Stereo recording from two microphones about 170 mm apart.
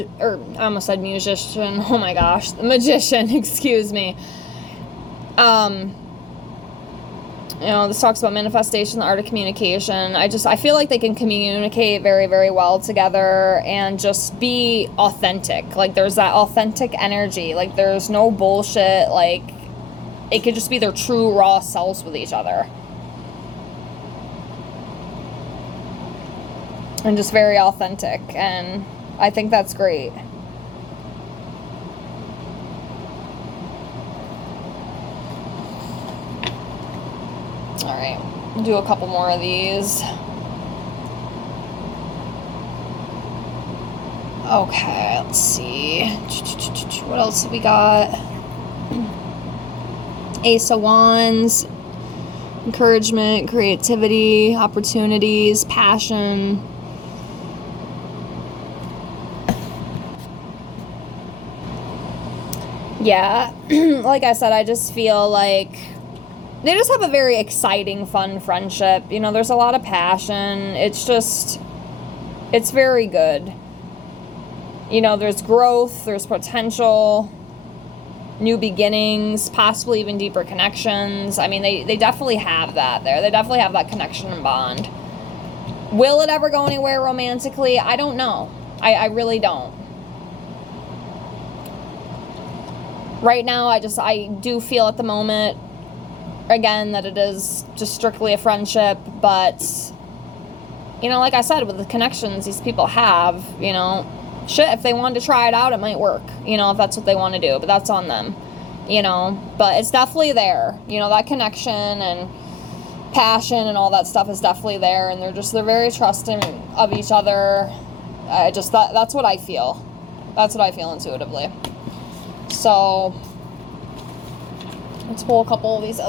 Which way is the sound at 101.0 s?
40° right (ahead or behind).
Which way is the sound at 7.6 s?
40° right (ahead or behind).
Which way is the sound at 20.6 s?
40° right (ahead or behind).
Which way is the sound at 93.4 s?
40° right (ahead or behind).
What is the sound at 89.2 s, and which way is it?
A woman's voice, 40° right (ahead or behind).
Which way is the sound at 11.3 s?
40° right (ahead or behind).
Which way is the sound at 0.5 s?
35° right (ahead or behind).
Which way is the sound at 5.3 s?
45° right (ahead or behind).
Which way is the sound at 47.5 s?
35° right (ahead or behind).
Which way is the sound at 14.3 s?
35° right (ahead or behind).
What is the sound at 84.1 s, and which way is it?
A woman's voice, 40° right (ahead or behind).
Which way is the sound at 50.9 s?
40° right (ahead or behind).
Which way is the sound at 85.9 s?
40° right (ahead or behind).